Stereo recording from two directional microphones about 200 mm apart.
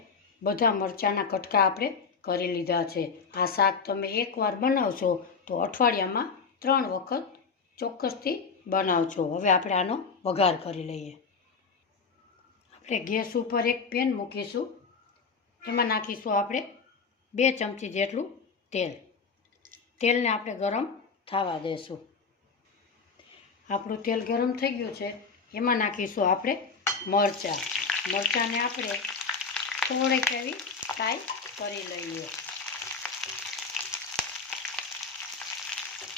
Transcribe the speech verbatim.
બધા મરચાંના કટકા આપણે કરી લીધા છે. આ શાક તમે એકવાર બનાવશો તો અઠવાડિયામાં ત્રણ વખત ચોક્કસથી બનાવજો. હવે આપણે આનો વઘાર કરી લઈએ. આપણે ગેસ ઉપર એક પેન મૂકીશું. એમાં નાખીશું આપણે બે ચમચી જેટલું તેલ. તેલને આપણે ગરમ થવા દેશું. આપણું તેલ ગરમ થઈ ગયું છે. એમાં નાખીશું આપણે મરચાં. મરચાંને આપણે થોડીક એવી ફ્રાય કરી લઈએ.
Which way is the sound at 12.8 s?
40° left (ahead or behind).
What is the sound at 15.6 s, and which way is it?
A woman's voice, 50° left (ahead or behind).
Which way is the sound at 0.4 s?
45° left (ahead or behind).